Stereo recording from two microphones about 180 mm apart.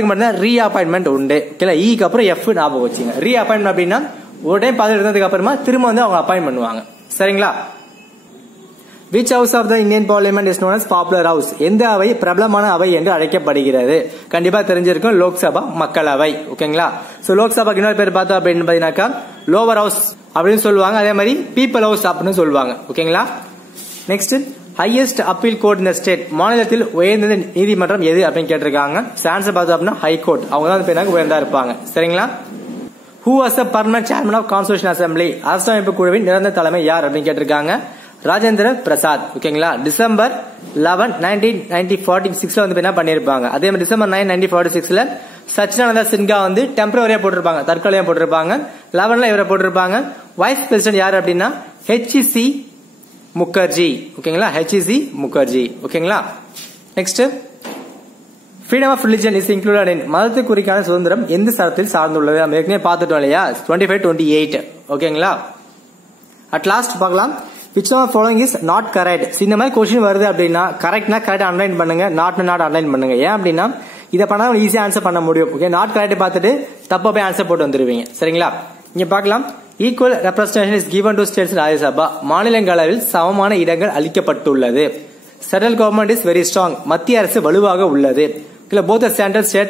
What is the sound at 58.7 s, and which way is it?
A man's voice, 10° right (ahead or behind).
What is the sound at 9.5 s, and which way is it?
A man's voice, 10° right (ahead or behind).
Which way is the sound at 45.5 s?
5° left (ahead or behind).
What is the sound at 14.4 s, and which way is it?
A man's voice, 5° left (ahead or behind).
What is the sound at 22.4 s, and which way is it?
A man's voice, centre (ahead or behind).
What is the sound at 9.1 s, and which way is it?
A man's voice, centre (ahead or behind).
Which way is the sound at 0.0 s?
5° right (ahead or behind).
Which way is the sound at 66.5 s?
Centre (ahead or behind).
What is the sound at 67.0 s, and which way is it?
Speech, 20° right (ahead or behind).